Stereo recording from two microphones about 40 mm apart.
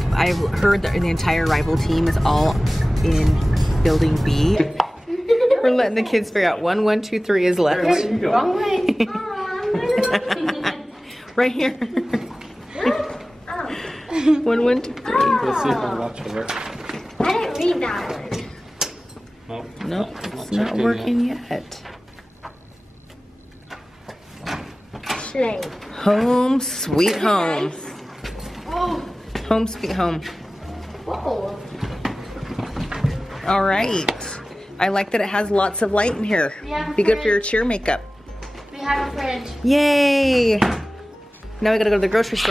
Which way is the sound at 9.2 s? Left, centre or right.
Centre.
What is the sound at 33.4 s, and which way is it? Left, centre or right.
Speech, centre.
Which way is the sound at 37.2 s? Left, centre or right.
Left.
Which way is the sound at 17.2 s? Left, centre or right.
Centre.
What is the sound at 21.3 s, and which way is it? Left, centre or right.
Speech, centre.